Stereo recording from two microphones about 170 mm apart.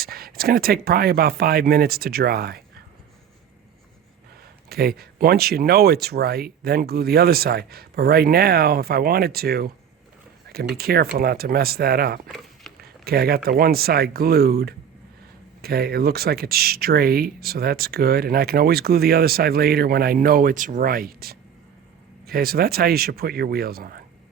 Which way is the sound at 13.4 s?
65° right (ahead or behind).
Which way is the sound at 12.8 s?
65° right (ahead or behind).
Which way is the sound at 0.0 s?
60° right (ahead or behind).